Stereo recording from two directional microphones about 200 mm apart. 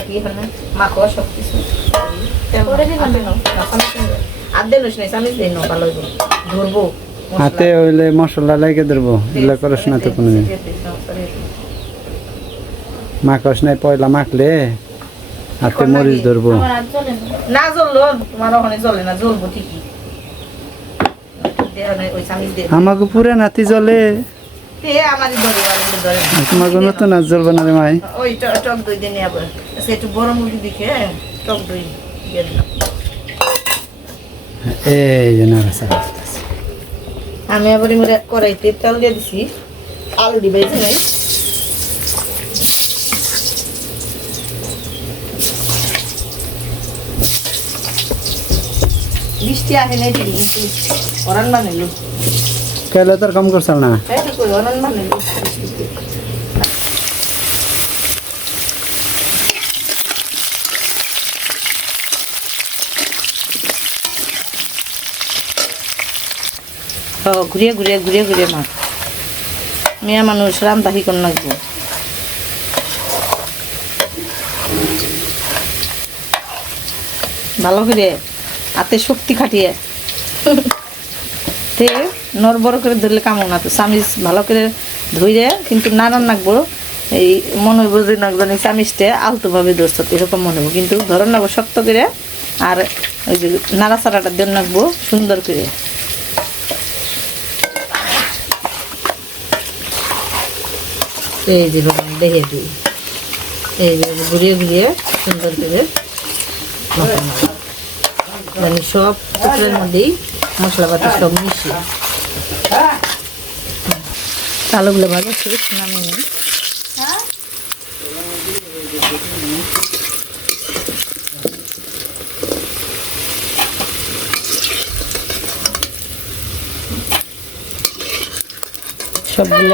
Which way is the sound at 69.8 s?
Centre (ahead or behind).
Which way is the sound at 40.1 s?
35° left (ahead or behind).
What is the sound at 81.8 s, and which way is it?
Stir, centre (ahead or behind).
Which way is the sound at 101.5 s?
25° right (ahead or behind).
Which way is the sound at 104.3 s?
25° right (ahead or behind).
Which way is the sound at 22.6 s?
5° right (ahead or behind).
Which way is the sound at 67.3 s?
5° right (ahead or behind).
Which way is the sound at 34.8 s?
Centre (ahead or behind).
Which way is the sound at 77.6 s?
Centre (ahead or behind).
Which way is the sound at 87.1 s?
Centre (ahead or behind).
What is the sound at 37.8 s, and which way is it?
Speech, 25° left (ahead or behind).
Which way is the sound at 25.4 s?
Centre (ahead or behind).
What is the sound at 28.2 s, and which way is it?
Speech, 10° left (ahead or behind).